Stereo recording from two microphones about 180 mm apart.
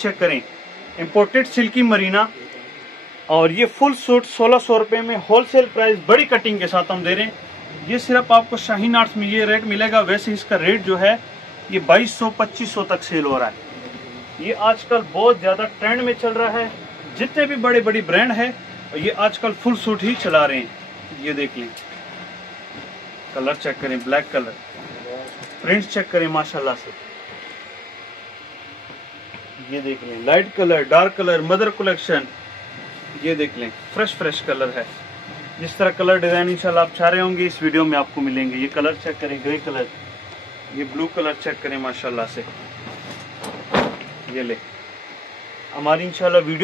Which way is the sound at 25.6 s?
15° left (ahead or behind).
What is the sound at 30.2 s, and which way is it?
A man's voice, 25° left (ahead or behind).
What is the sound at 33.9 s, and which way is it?
Speech, 5° right (ahead or behind).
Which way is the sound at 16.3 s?
20° left (ahead or behind).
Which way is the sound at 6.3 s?
Centre (ahead or behind).